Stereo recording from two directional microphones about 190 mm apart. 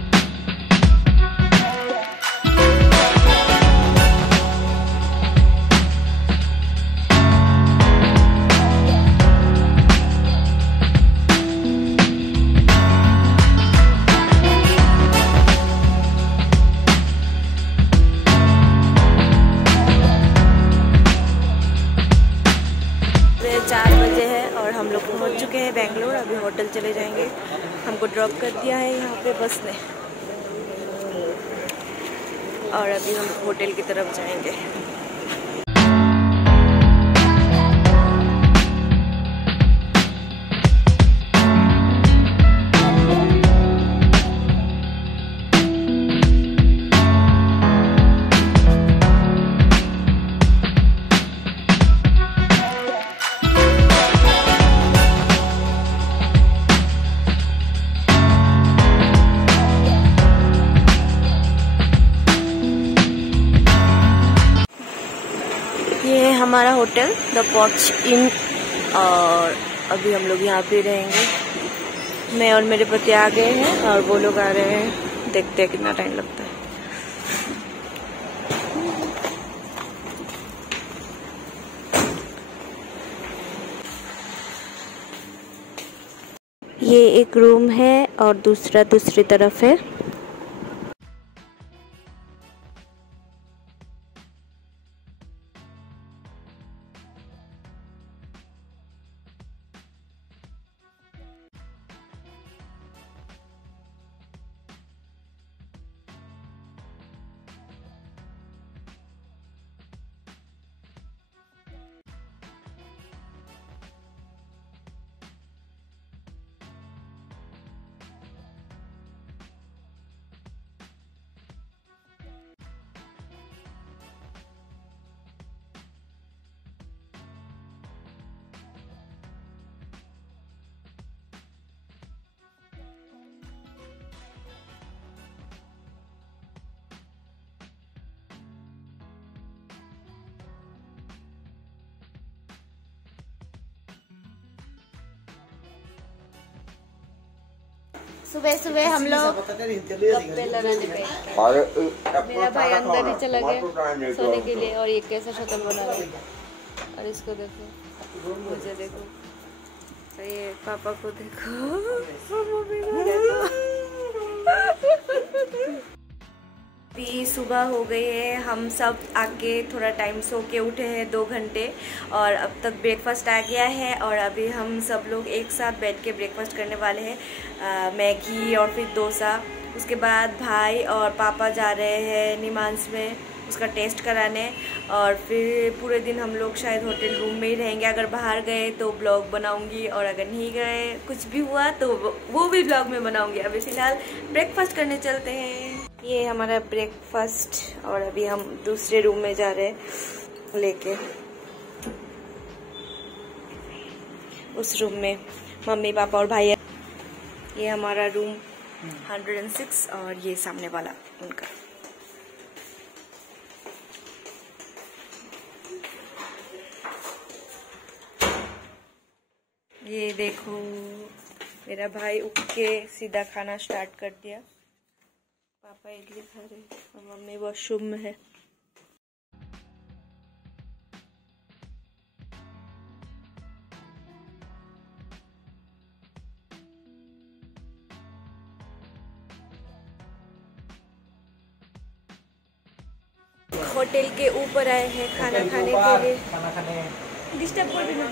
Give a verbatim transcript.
चार बजे है और हम लोग पहुंच चुके हैं बेंगलोर। अभी होटल चले जाएंगे। हमको ड्रॉप कर दिया है यहाँ पे बस ने और अभी हम होटल की तरफ जाएंगे। ये है हमारा होटल द पॉच इन और अभी हम लोग यहाँ पे रहेंगे। मैं और मेरे पति आ गए हैं और वो लोग आ रहे हैं। देखते हैं कितना टाइम लगता है। ये एक रूम है और दूसरा दूसरी तरफ है। सुबह सुबह हम लोग गप्पे लड़ाने पे मेरा भाई अंदर ही चला गया सोने के लिए और ये कैसा शक्ल बना रहा है और इसको देखो, मुझे देखो, तो ये पापा को देखो, मम्मी को देखो। अभी सुबह हो गई है। हम सब आके थोड़ा टाइम सो के उठे हैं दो घंटे और अब तक ब्रेकफास्ट आ गया है और अभी हम सब लोग एक साथ बैठ के ब्रेकफास्ट करने वाले हैं। मैगी और फिर डोसा। उसके बाद भाई और पापा जा रहे हैं निमांस में उसका टेस्ट कराने और फिर पूरे दिन हम लोग शायद होटल रूम में ही रहेंगे। अगर बाहर गए तो ब्लॉग बनाऊंगी और अगर नहीं गए कुछ भी हुआ तो वो भी ब्लॉग में बनाऊंगी। अभी फ़िलहाल ब्रेकफास्ट करने चलते हैं। ये हमारा ब्रेकफास्ट और अभी हम दूसरे रूम में जा रहे हैं लेके। उस रूम में मम्मी पापा और भाई है। ये हमारा रूम हंड्रेड एंड सिक्स और ये सामने वाला उनका। ये देखो मेरा भाई उठ के सीधा खाना स्टार्ट कर दिया। पापा इडली खा रहे और मम्मी वॉशरूम में है। होटल के ऊपर आए हैं खाना खाने के लिए। डिस्टर्ब कर देना।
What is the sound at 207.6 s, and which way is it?
Speech, 5° left (ahead or behind).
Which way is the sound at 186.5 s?
Centre (ahead or behind).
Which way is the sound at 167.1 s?
5° right (ahead or behind).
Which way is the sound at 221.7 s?
5° right (ahead or behind).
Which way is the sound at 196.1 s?
Centre (ahead or behind).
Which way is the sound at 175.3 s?
Centre (ahead or behind).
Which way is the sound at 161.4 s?
15° right (ahead or behind).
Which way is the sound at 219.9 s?
5° right (ahead or behind).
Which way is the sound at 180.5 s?
Centre (ahead or behind).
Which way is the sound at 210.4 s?
Centre (ahead or behind).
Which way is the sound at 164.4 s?
15° right (ahead or behind).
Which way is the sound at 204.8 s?
5° right (ahead or behind).